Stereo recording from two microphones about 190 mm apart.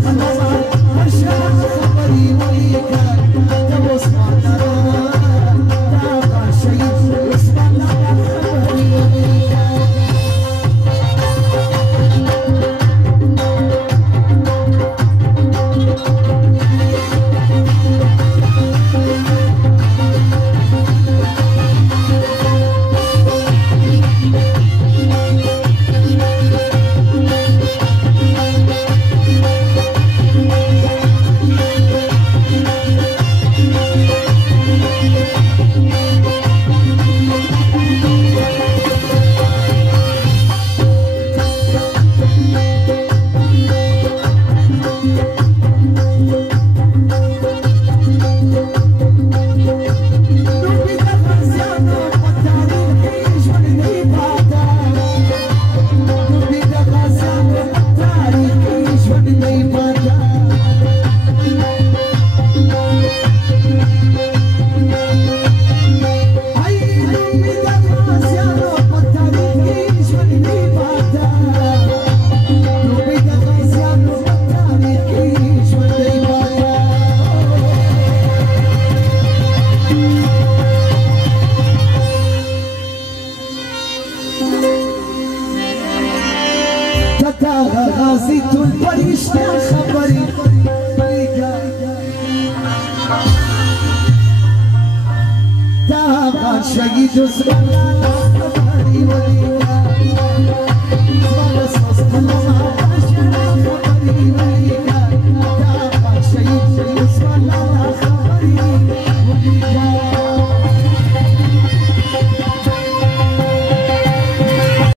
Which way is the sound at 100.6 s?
55° left (ahead or behind).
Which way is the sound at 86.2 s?
35° left (ahead or behind).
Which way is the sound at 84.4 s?
55° left (ahead or behind).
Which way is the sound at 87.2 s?
55° left (ahead or behind).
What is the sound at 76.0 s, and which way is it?
Music, 55° left (ahead or behind).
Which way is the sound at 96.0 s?
55° left (ahead or behind).